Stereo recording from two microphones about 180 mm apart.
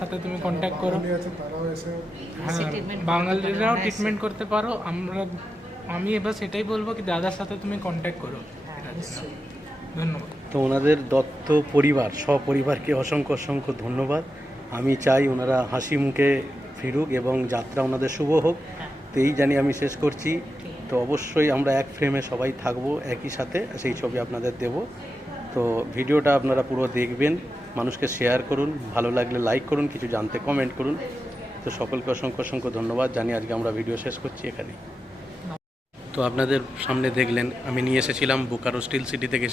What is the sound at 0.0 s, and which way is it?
A man's voice, 5° right (ahead or behind).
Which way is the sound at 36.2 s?
5° right (ahead or behind).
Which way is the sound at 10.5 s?
10° right (ahead or behind).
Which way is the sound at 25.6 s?
15° right (ahead or behind).